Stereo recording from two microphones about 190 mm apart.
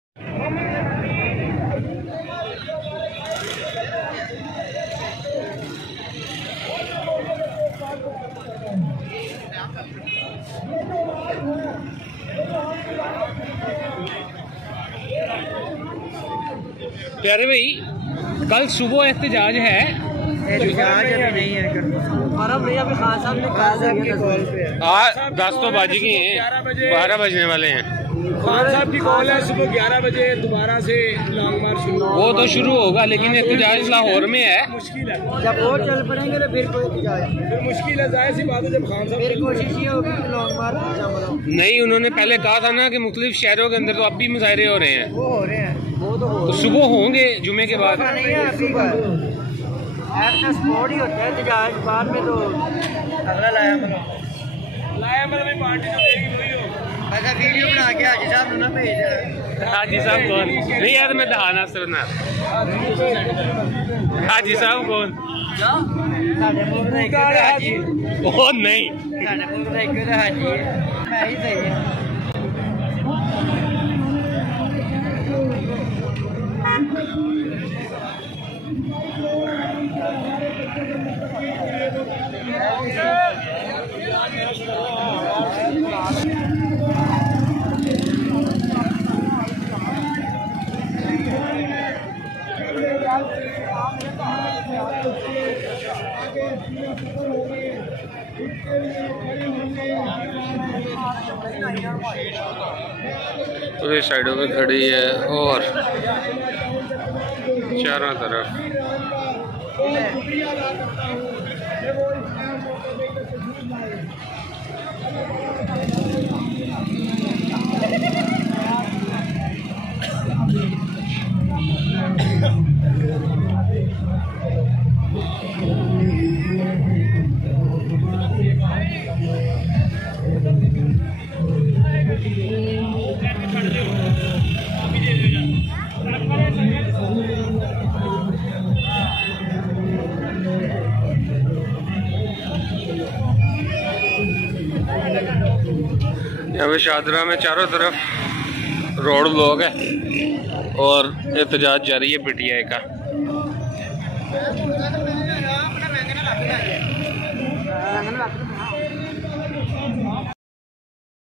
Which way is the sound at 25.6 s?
30° left (ahead or behind).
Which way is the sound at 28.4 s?
90° left.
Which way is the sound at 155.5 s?
70° left (ahead or behind).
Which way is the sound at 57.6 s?
65° left (ahead or behind).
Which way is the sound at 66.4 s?
90° left.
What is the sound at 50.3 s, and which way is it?
Speech, 45° left (ahead or behind).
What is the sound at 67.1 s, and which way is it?
Speech, 50° left (ahead or behind).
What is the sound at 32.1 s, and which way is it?
A man's voice, 60° left (ahead or behind).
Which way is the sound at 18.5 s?
60° left (ahead or behind).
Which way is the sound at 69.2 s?
90° left.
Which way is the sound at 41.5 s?
55° left (ahead or behind).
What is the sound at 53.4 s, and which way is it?
Speech, 90° left.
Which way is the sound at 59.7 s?
30° left (ahead or behind).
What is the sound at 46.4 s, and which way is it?
Speech, 70° left (ahead or behind).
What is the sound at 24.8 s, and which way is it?
Speech, 20° left (ahead or behind).